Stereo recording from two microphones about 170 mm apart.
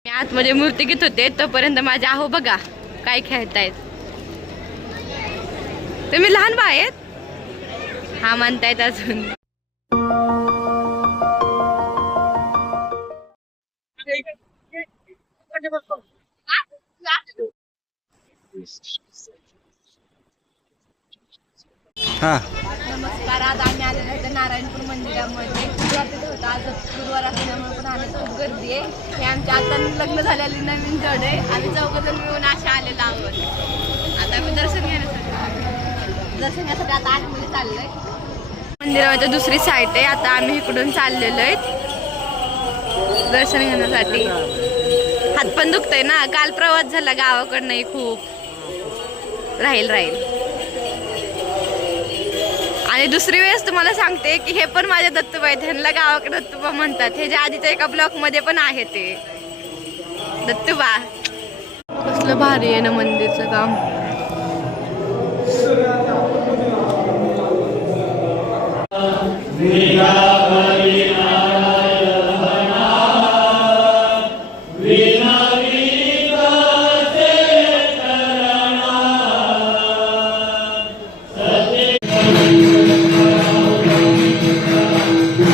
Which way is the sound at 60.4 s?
5° right (ahead or behind).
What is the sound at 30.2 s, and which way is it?
Speech, 40° right (ahead or behind).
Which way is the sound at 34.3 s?
70° right (ahead or behind).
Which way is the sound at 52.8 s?
Centre (ahead or behind).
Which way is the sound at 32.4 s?
90° right.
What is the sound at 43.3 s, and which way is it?
A woman's voice, centre (ahead or behind).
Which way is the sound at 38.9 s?
5° right (ahead or behind).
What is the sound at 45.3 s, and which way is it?
A woman's voice, centre (ahead or behind).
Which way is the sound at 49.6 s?
Centre (ahead or behind).